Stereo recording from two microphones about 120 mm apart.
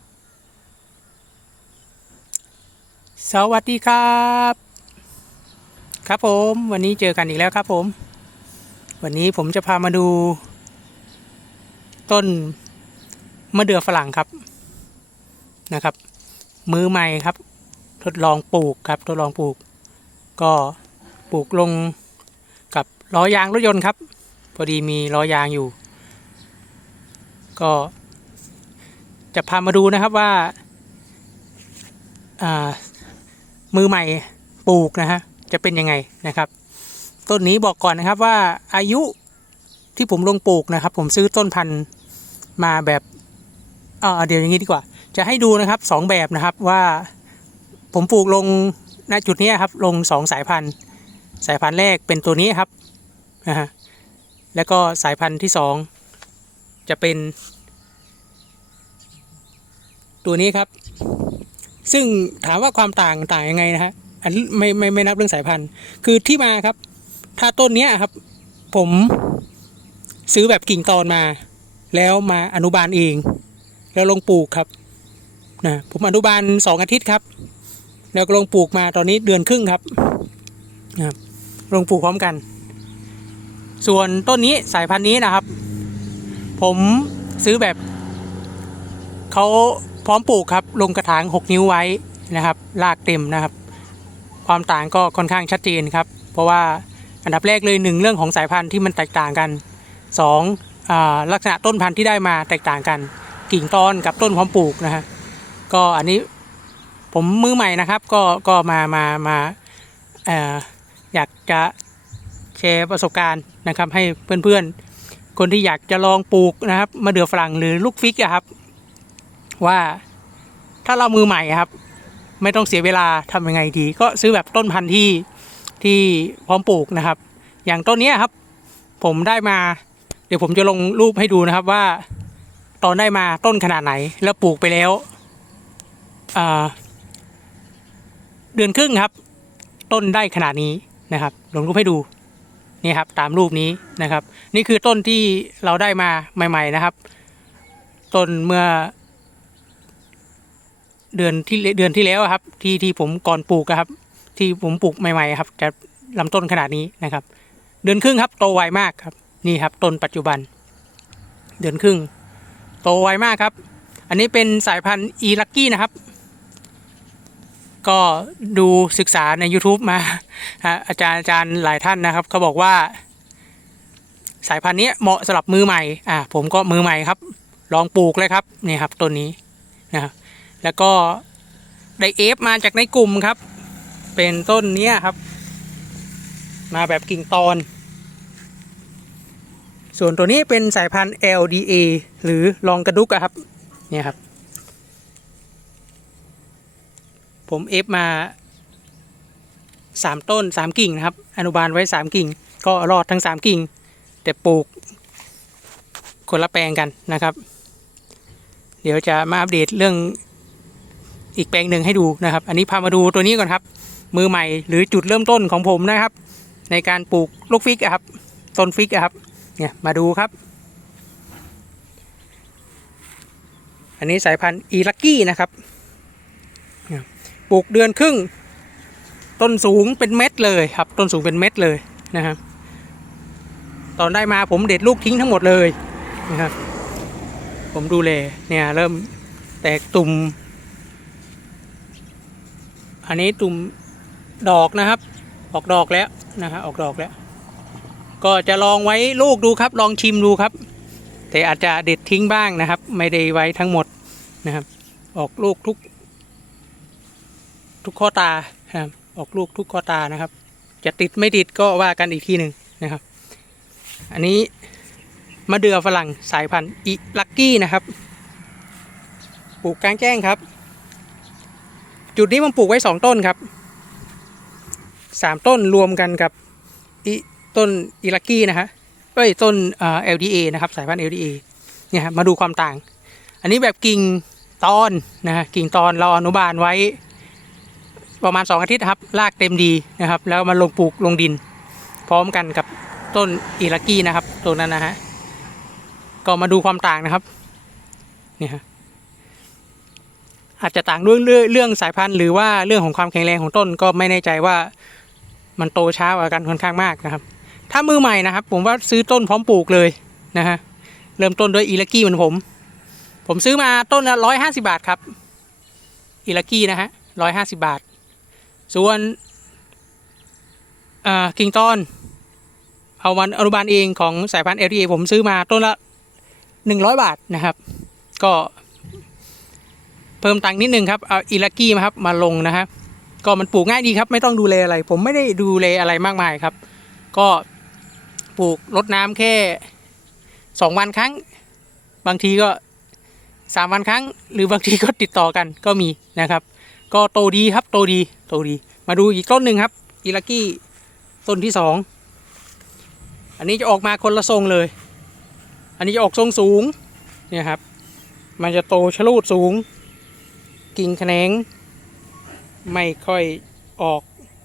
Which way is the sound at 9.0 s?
15° left (ahead or behind).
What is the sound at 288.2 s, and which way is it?
Speech, 5° left (ahead or behind).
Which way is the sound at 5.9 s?
15° left (ahead or behind).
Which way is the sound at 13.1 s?
15° left (ahead or behind).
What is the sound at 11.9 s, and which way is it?
Speech, 15° left (ahead or behind).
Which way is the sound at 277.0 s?
5° left (ahead or behind).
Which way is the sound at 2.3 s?
15° left (ahead or behind).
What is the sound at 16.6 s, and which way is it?
Speech, 10° left (ahead or behind).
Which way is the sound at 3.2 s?
15° left (ahead or behind).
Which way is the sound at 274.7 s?
15° left (ahead or behind).